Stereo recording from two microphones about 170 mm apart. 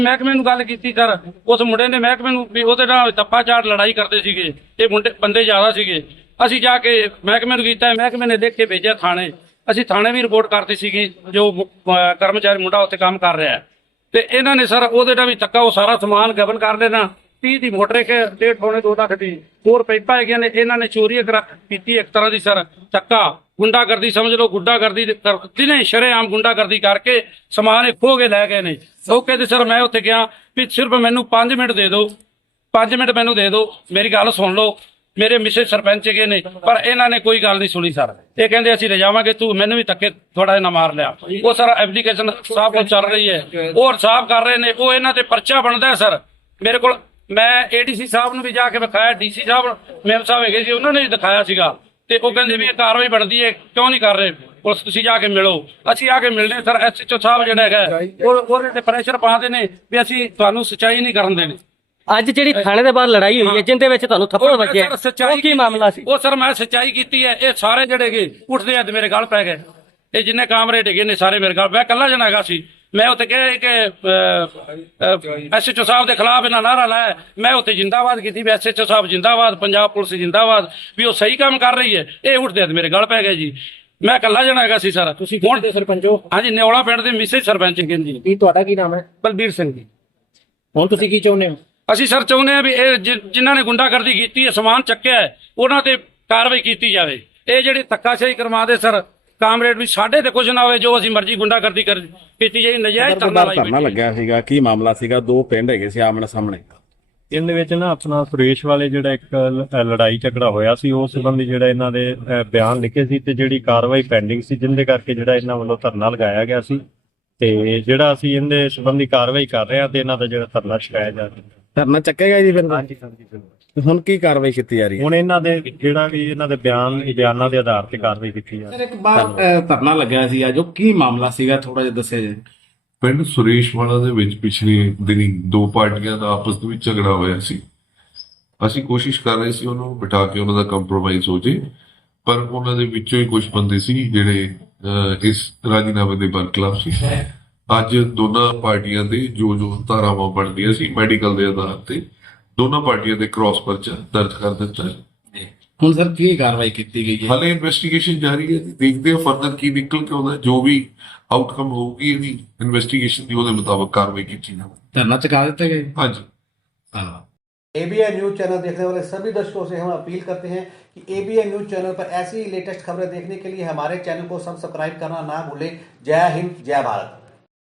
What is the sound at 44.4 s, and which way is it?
A man's voice, 10° right (ahead or behind).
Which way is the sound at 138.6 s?
20° right (ahead or behind).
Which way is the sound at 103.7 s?
50° left (ahead or behind).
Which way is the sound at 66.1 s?
15° right (ahead or behind).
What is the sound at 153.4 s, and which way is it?
A man's voice, 15° right (ahead or behind).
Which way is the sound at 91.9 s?
10° right (ahead or behind).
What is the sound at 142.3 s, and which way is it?
A man's voice, 20° right (ahead or behind).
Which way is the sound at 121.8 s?
50° left (ahead or behind).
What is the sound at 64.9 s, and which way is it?
A man's voice, 20° right (ahead or behind).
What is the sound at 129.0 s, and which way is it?
A man's voice, 40° right (ahead or behind).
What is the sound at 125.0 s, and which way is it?
Speech, 15° right (ahead or behind).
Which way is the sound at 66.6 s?
20° right (ahead or behind).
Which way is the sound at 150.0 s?
20° right (ahead or behind).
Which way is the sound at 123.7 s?
50° left (ahead or behind).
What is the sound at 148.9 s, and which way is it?
A man's voice, 5° right (ahead or behind).